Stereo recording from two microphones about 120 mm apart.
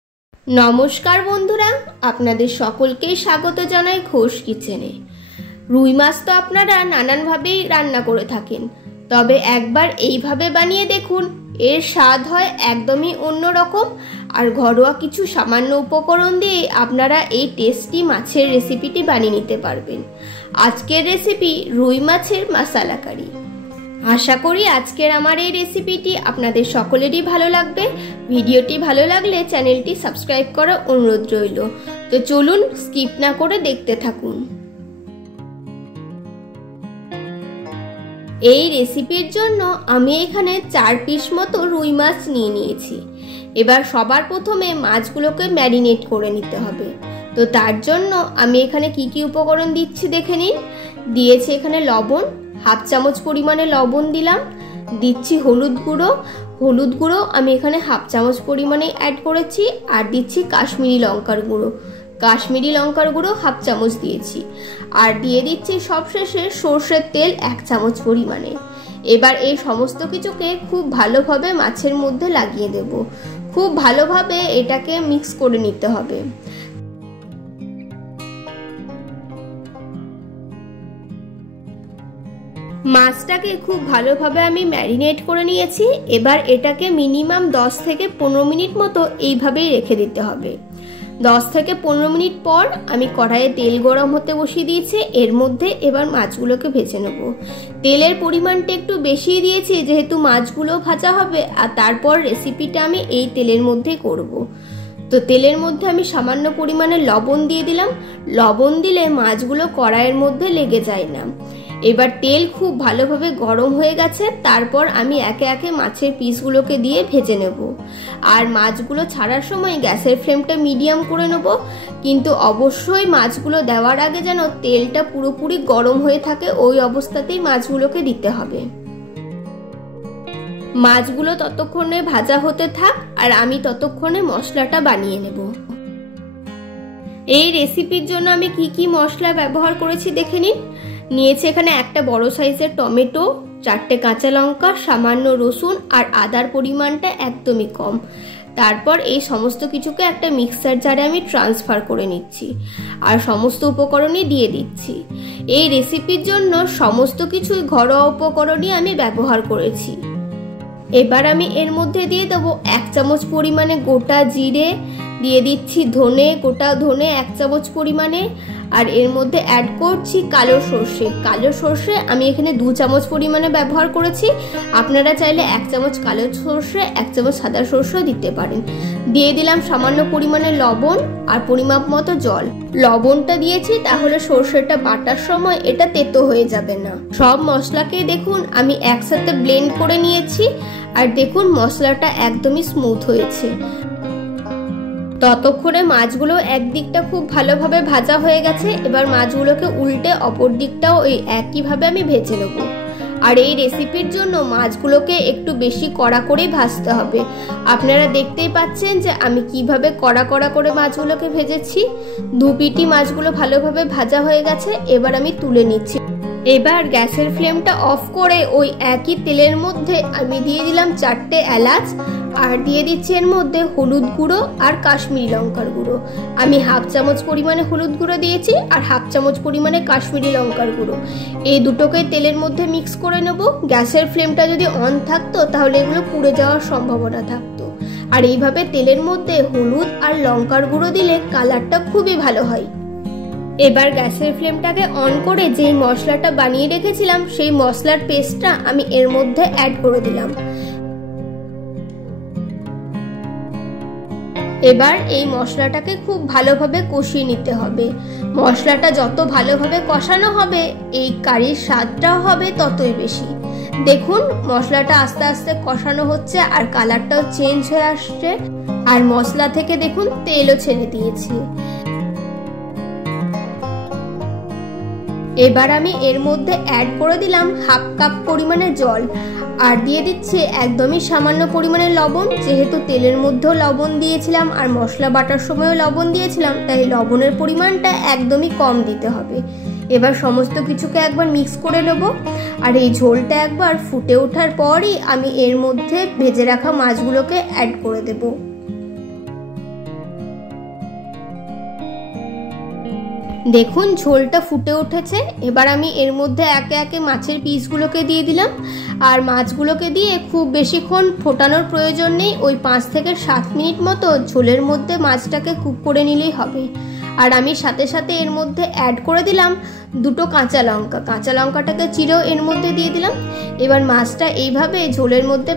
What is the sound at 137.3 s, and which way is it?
A woman's voice, 55° left (ahead or behind).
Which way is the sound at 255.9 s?
35° left (ahead or behind).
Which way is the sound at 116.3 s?
45° left (ahead or behind).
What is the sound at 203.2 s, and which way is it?
A woman's voice, 40° left (ahead or behind).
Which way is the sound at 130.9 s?
50° left (ahead or behind).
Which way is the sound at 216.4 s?
45° left (ahead or behind).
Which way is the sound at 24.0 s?
50° left (ahead or behind).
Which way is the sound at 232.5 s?
35° left (ahead or behind).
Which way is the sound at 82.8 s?
85° left.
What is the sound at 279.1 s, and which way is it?
A woman's voice, 35° left (ahead or behind).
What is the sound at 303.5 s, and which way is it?
A woman's voice, 30° left (ahead or behind).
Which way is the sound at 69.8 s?
30° left (ahead or behind).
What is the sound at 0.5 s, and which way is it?
Speech, 40° left (ahead or behind).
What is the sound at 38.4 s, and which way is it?
A child's voice, 45° left (ahead or behind).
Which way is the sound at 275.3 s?
35° left (ahead or behind).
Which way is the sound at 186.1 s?
30° left (ahead or behind).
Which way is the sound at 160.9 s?
50° left (ahead or behind).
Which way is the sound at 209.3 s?
35° left (ahead or behind).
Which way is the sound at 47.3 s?
45° left (ahead or behind).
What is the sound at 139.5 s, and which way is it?
A woman's voice, 55° left (ahead or behind).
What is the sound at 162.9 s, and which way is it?
A woman's voice, 45° left (ahead or behind).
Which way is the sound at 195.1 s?
45° left (ahead or behind).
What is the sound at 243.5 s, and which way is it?
Speech, 50° left (ahead or behind).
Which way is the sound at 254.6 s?
35° left (ahead or behind).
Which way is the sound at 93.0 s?
45° left (ahead or behind).